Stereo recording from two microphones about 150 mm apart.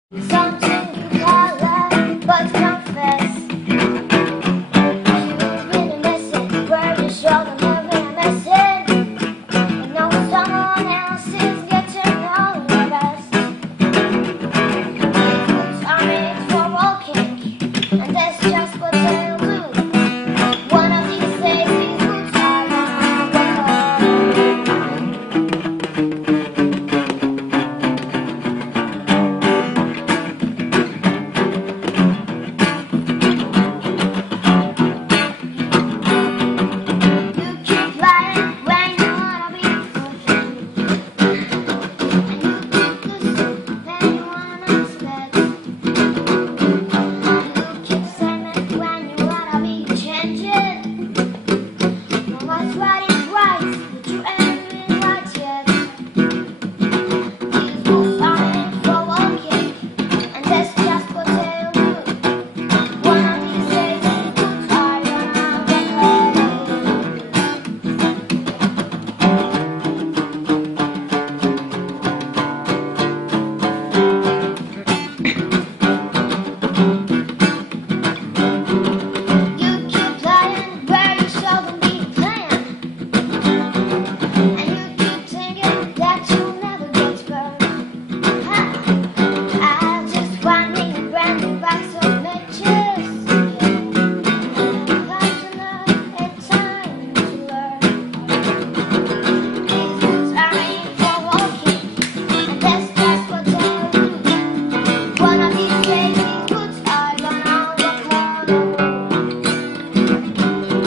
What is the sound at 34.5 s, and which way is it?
Music, 10° left (ahead or behind).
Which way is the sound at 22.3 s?
10° left (ahead or behind).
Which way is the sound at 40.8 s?
20° right (ahead or behind).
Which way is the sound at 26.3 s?
10° left (ahead or behind).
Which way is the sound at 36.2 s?
Centre (ahead or behind).